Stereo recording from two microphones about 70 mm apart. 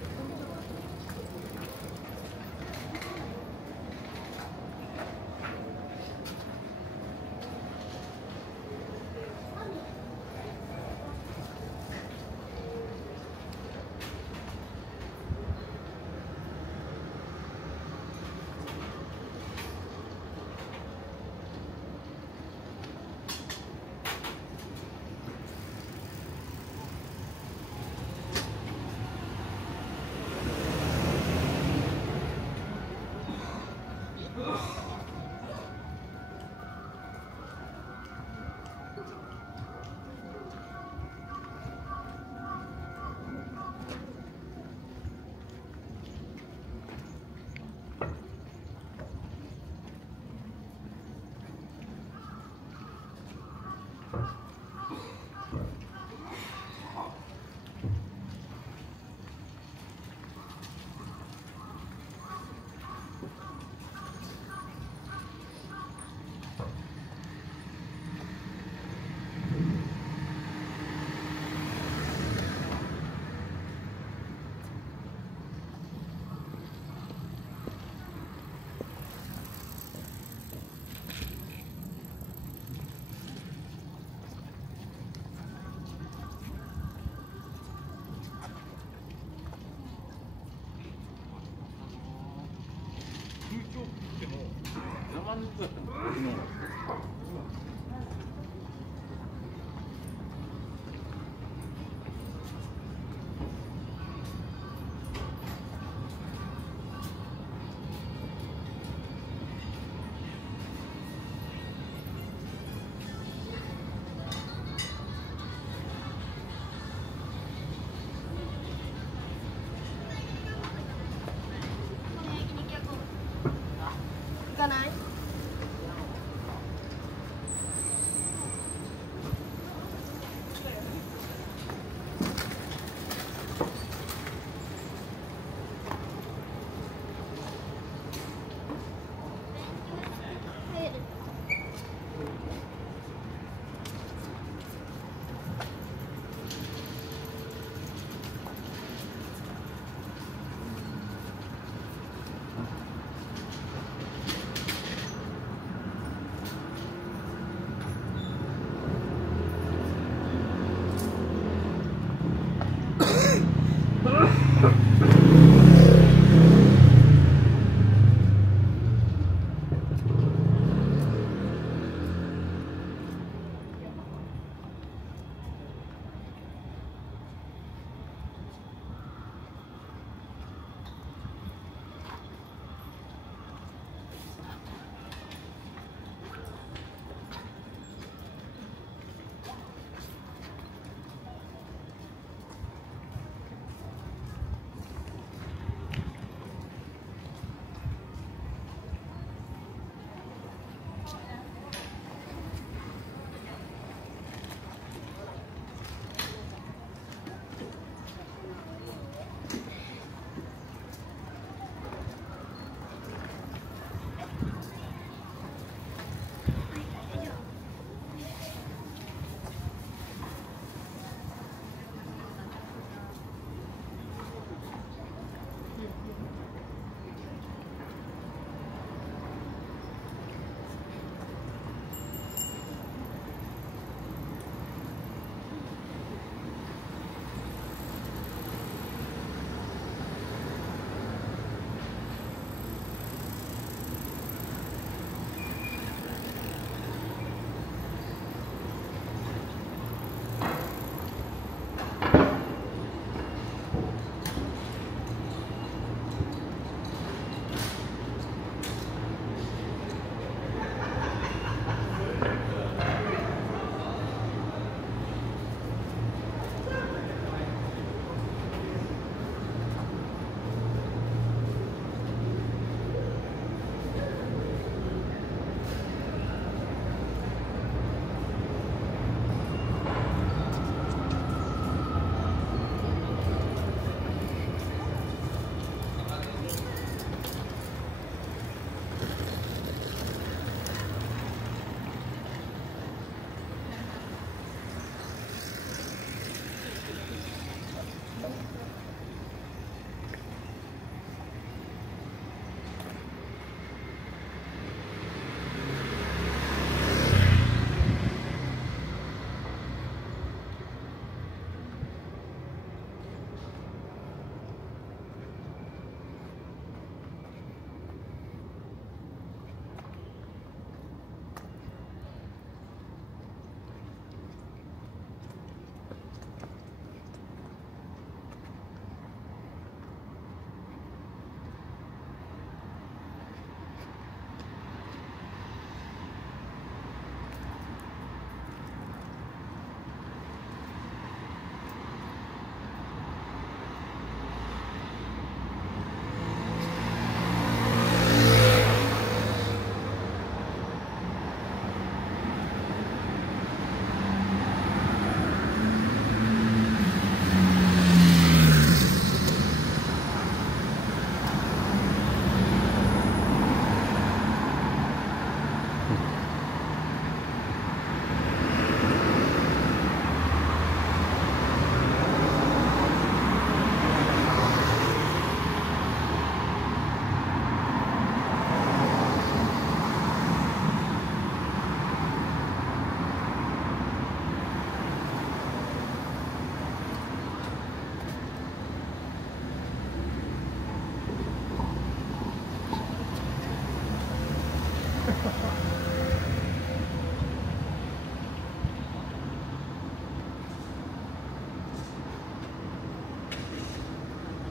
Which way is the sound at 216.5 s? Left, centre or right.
Centre.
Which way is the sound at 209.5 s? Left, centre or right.
Left.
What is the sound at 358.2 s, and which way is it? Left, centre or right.
Vehicle, right.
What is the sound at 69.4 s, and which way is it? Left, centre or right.
Vehicle, centre.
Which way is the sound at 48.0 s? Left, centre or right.
Left.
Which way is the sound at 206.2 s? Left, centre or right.
Left.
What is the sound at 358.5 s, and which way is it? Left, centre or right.
Music, right.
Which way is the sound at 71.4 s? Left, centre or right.
Left.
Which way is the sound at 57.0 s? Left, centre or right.
Left.